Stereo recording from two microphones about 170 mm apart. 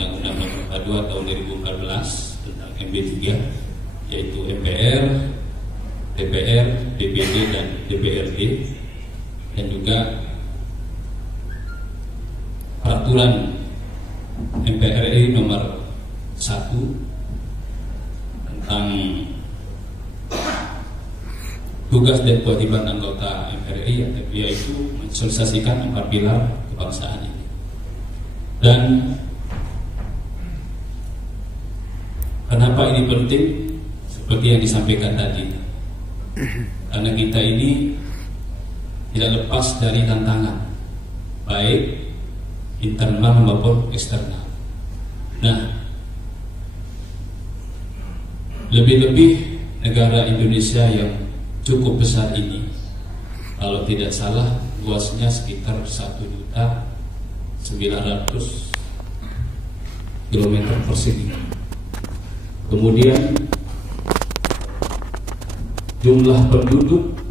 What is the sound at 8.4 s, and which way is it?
A man's voice, 30° right (ahead or behind).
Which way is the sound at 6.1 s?
30° right (ahead or behind).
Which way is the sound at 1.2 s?
30° right (ahead or behind).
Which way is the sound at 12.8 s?
30° right (ahead or behind).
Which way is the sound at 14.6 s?
30° right (ahead or behind).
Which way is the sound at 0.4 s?
10° left (ahead or behind).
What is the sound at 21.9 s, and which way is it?
A man's voice, 30° right (ahead or behind).